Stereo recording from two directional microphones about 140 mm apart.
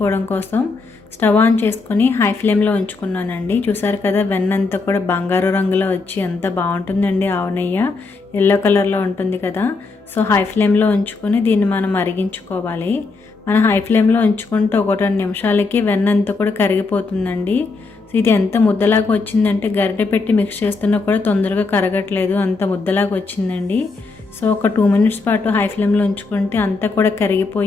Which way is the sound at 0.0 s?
15° left (ahead or behind).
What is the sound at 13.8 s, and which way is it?
A woman's voice, 15° left (ahead or behind).